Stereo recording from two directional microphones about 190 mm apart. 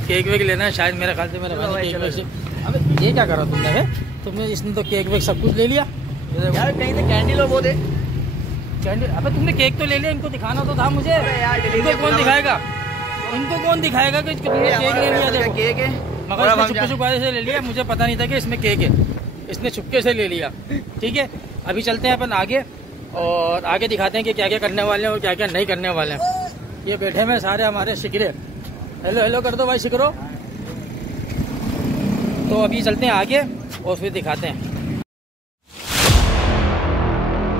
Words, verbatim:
Cake वेक लेना है शायद, मेरे ख्याल से मेरा भाई केक वेक। अबे ये क्या करा तुमने? तुमने इसने तो केक वेक सब कुछ ले लिया यार। कहीं से कैंडी लो, वो दे कैंडी। अबे तुमने केक तो ले लिया, इनको दिखाना तो था मुझे यार। इनको कौन दिखाएगा? इनको कौन दिखाएगा कि तुमने केक ले लिया? देखो केक है, मगर इसने छुपके छुपके से ले लिया, मुझे पता नहीं था कि इसमें केक है, इसने छुपके से ले लिया। ठीक है, अभी चलते हैं अपन आगे और आगे दिखाते हैं कि क्या क्या करने वाले हैं और क्या क्या नहीं करने वाले हैं। ये बैठे हुए सारे हमारे शिकरे। हेलो हेलो कर दो भाई शिकरो। तो अभी चलते हैं आगे और फिर दिखाते हैं।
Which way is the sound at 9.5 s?
5° right (ahead or behind).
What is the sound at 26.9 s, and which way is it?
Speech, 15° right (ahead or behind).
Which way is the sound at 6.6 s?
15° left (ahead or behind).